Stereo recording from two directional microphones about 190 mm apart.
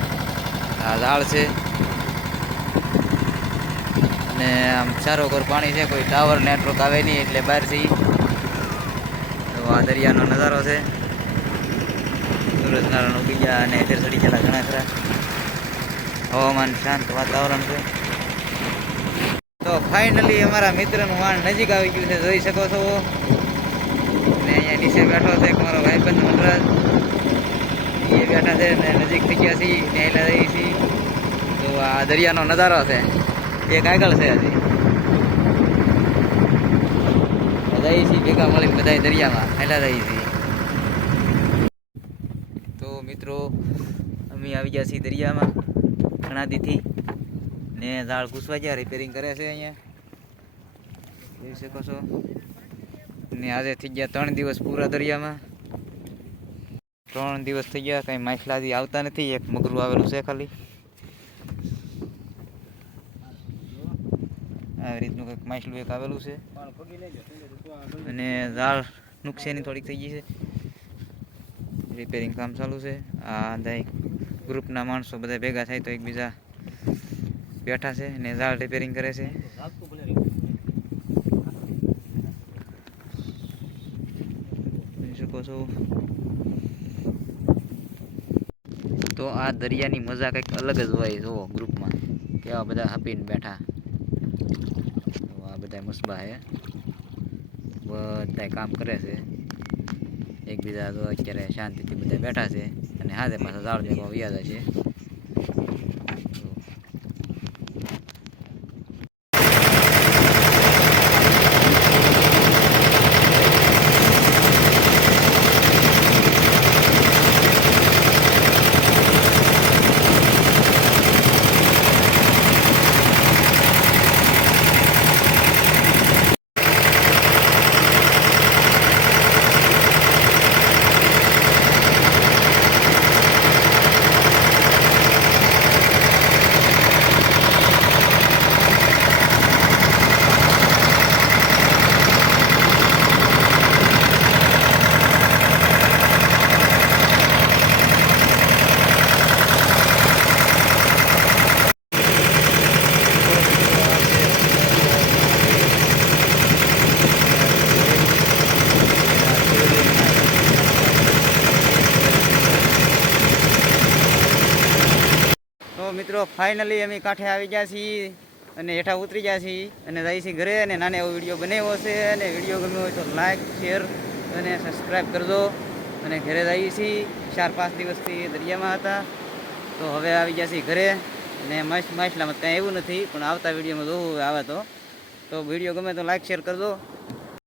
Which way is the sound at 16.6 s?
15° left (ahead or behind).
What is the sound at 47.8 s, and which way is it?
Speech, 5° left (ahead or behind).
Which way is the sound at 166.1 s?
Centre (ahead or behind).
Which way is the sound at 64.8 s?
5° right (ahead or behind).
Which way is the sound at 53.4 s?
5° right (ahead or behind).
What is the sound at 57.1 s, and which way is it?
Speech, centre (ahead or behind).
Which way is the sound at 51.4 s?
20° right (ahead or behind).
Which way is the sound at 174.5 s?
Centre (ahead or behind).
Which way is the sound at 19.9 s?
Centre (ahead or behind).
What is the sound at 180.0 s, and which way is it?
Speech, centre (ahead or behind).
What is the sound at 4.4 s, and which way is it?
Speech, 5° left (ahead or behind).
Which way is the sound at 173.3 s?
60° left (ahead or behind).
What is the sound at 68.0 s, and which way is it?
Speech, 5° left (ahead or behind).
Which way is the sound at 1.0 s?
Centre (ahead or behind).